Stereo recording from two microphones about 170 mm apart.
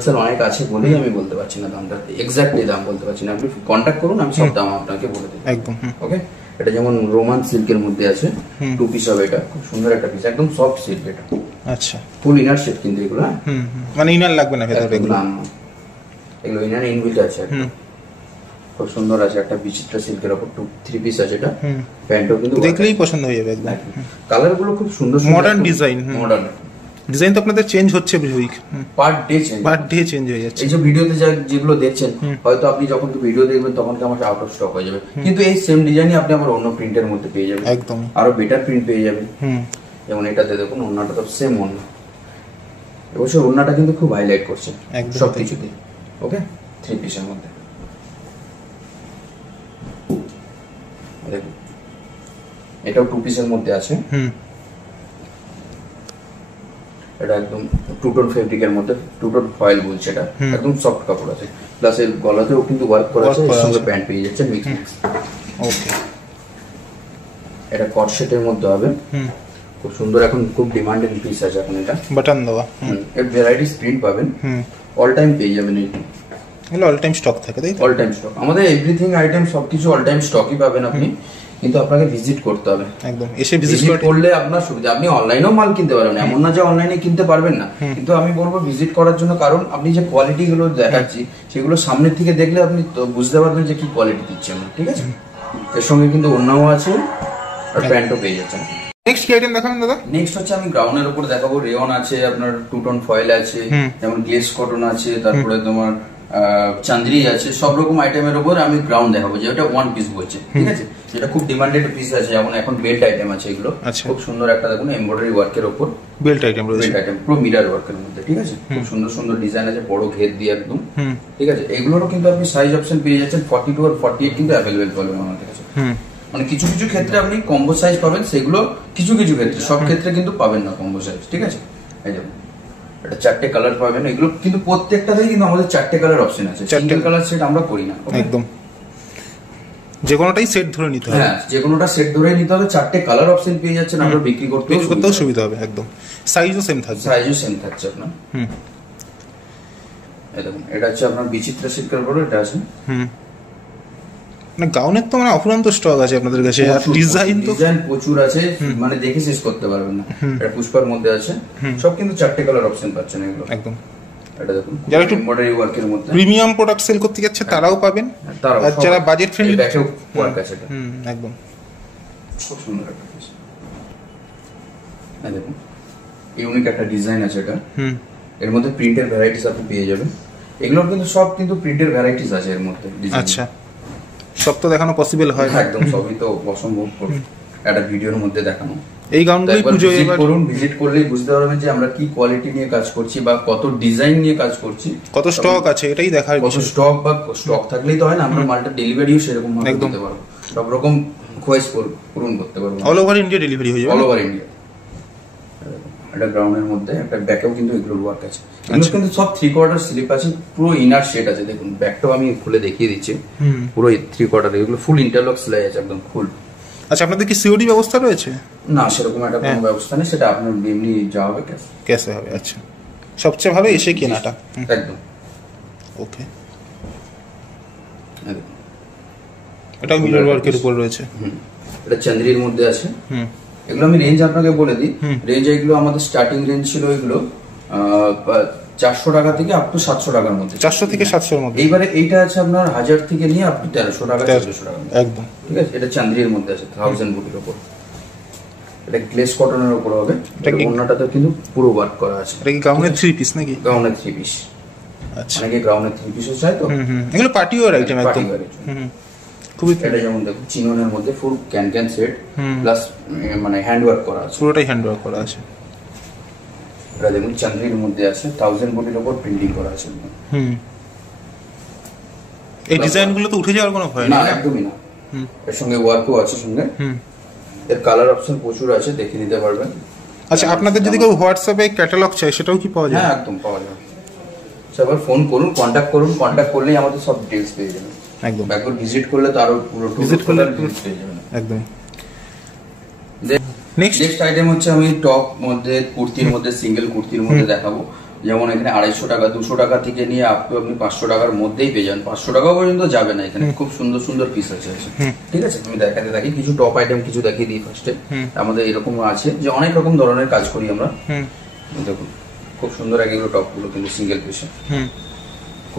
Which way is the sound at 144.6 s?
5° right (ahead or behind).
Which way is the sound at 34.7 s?
Centre (ahead or behind).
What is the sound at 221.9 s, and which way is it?
Speech, 5° right (ahead or behind).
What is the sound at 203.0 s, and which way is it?
Speech, centre (ahead or behind).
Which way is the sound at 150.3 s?
10° right (ahead or behind).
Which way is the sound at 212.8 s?
Centre (ahead or behind).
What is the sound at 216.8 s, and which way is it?
Speech, centre (ahead or behind).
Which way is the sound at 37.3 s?
5° right (ahead or behind).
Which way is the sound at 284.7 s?
10° right (ahead or behind).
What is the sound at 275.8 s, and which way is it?
Speech, 15° right (ahead or behind).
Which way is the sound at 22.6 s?
Centre (ahead or behind).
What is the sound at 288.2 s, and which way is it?
A man's voice, centre (ahead or behind).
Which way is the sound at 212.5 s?
10° right (ahead or behind).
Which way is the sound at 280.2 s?
Centre (ahead or behind).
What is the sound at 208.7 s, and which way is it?
Speech, 5° right (ahead or behind).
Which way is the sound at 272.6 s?
Centre (ahead or behind).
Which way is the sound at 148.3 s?
5° right (ahead or behind).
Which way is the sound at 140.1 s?
Centre (ahead or behind).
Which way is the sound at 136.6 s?
Centre (ahead or behind).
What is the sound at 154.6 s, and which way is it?
Speech, 5° right (ahead or behind).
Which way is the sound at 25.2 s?
5° right (ahead or behind).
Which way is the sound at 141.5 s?
15° right (ahead or behind).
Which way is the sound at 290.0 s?
10° right (ahead or behind).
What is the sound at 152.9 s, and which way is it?
Speech, centre (ahead or behind).